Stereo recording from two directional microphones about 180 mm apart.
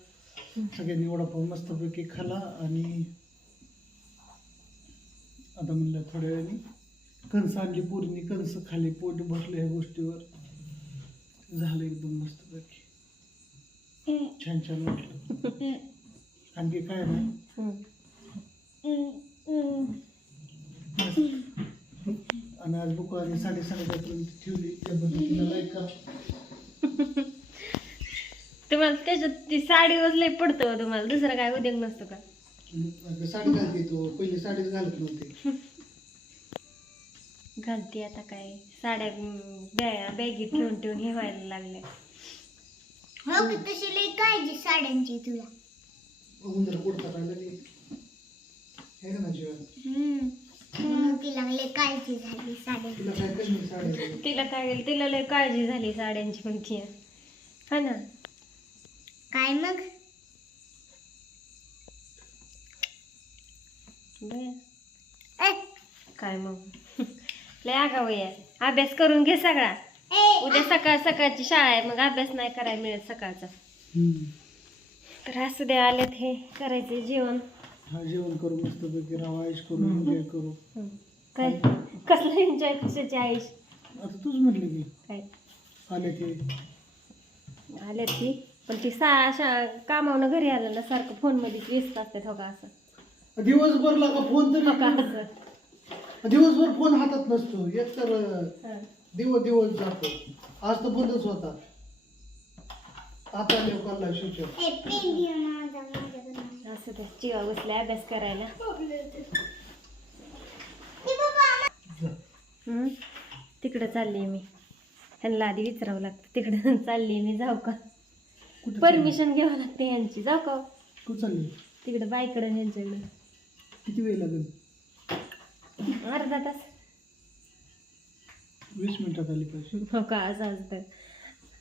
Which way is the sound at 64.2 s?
20° left (ahead or behind).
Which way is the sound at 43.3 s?
15° right (ahead or behind).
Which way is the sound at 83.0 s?
15° right (ahead or behind).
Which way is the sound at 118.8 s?
25° right (ahead or behind).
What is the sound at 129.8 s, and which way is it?
A woman's voice, 25° right (ahead or behind).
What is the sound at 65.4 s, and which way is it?
Child singing, 20° right (ahead or behind).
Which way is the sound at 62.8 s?
20° right (ahead or behind).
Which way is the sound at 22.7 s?
15° left (ahead or behind).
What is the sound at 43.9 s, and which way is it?
Child singing, 20° right (ahead or behind).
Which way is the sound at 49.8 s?
20° right (ahead or behind).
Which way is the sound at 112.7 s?
5° right (ahead or behind).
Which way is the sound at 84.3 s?
15° left (ahead or behind).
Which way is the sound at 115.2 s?
10° right (ahead or behind).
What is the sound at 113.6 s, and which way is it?
Speech, 5° right (ahead or behind).